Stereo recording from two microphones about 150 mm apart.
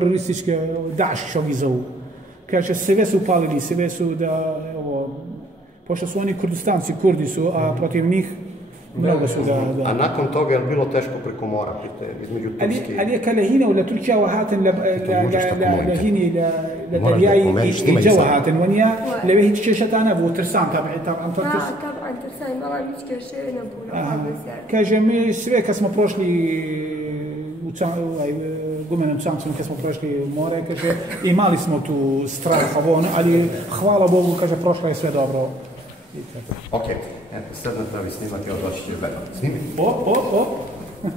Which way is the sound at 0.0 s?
50° right (ahead or behind).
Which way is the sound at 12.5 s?
60° right (ahead or behind).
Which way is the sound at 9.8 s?
50° left (ahead or behind).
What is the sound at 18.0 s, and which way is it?
A woman's voice, 65° right (ahead or behind).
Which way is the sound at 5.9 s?
60° right (ahead or behind).